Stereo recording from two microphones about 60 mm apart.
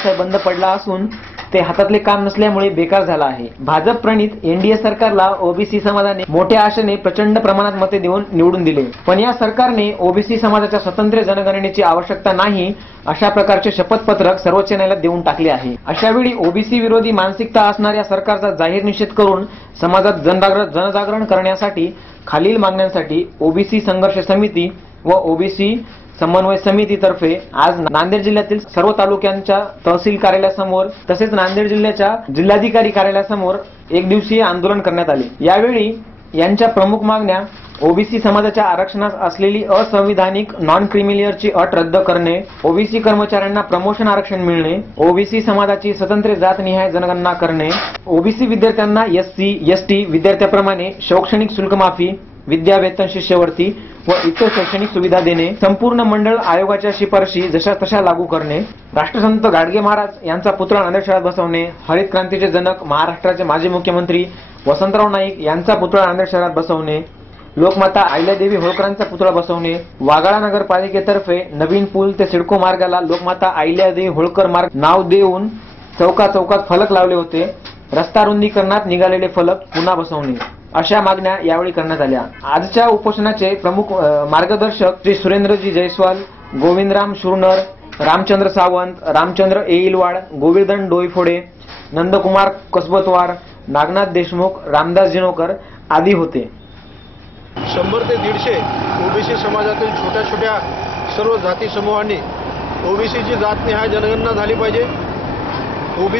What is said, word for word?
बंद पडला असून ते हातातले काम नसल्यामुळे बेकार झाला आहे। भाजप प्रणित एनडीए सरकारला ओबीसी समाजाने मोठ्या आशेने प्रचंड प्रमाणात मते देऊन निवडून दिले, पण या सरकारने ओबीसी समाजाच्या स्वतंत्र जनगणनेची आवश्यकता नाही अशा प्रकारचे शपथपत्रक सर्वोच्च न्यायालयात देऊन टाकले आहे। अशावेळी ओबीसी विरोधी मानसिकता असणाऱ्या सरकारचा जाहीर निषेध करून समाजात जनजागरण करण्यासाठी खालील मागण्यांसाठी ओबीसी संघर्ष समिती व ओबीसी समन्वय समितीतर्फे आज नांदेड जिल्ह्यातील सर्व तालुक्यांच्या तहसील कार्यालयासमोर तसेच नांदेड जिल्ह्याच्या जिल्हाधिकारी कार्यालयासमोर एक दिवसीय आंदोलन करण्यात आले। यावेळी यांच्या प्रमुख मागण्या ओबीसी समाजाच्या आरक्षणास असलेली असंविधानिक नॉन क्रिमिलियरची अट रद्द करणे, ओबीसी कर्मचाऱ्यांना प्रमोशन आरक्षण मिळणे, ओबीसी समाजाची स्वतंत्र जातनिहाय जनगणना करणे, ओबीसी विद्यार्थ्यांना एससी एसटी विद्यार्थ्याप्रमाणे शैक्षणिक शुल्क माफी, विद्या वेतन शिष्यवृत्ती व इतर शैक्षणिक सुविधा देणे, संपूर्ण मंडळ आयोगाच्या शिफारशी जशा तशा लागू करणे, राष्ट्रसंत गाडगे महाराज यांचा पुतळा नांदेड शहरात बसवणे, हरित क्रांतीचे जनक महाराष्ट्राचे माजी मुख्यमंत्री वसंतराव नाईक यांचा पुतळा नांदेड शहरात बसवणे, लोकमाता अहिल्यादेवी होळकरांचा पुतळा बसवणे, वाघाळा नगरपालिकेतर्फे नवीन पूल ते सिडको मार्गाला लोकमाता अहिल्यादेवी होळकर मार्ग नाव देऊन चौका चौकात फलक लावले होते, रस्ता रुंदीकरणात निघालेले फलक पुन्हा बसवणे अशा मागण्या यावेळी करण्यात आल्या। आजच्या उपोषणाचे प्रमुख मार्गदर्शक श्री सुरेंद्रजी जयस्वाल, गोविंदराम शुरनर, रामचंद्र सावंत, रामचंद्र येईलवाड, गोविंदन डोईफोडे, नंदकुमार कसबतवार, नागनाथ देशमुख, रामदास जिनोकर आदी होते। शंभर ते दीडशे ओबीसी समाजातील छोट्या छोट्या सर्व जाती समूहांनी ओबीसीची जातनिहाय जनगणना झाली पाहिजे,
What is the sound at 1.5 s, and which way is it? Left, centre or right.
Speech, left.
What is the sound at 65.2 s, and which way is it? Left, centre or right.
A man's voice, left.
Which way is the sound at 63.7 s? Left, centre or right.
Left.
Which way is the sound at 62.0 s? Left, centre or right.
Left.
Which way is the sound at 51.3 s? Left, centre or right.
Left.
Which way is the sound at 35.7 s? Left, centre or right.
Left.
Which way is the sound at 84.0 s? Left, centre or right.
Left.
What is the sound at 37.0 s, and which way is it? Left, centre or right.
Speech, left.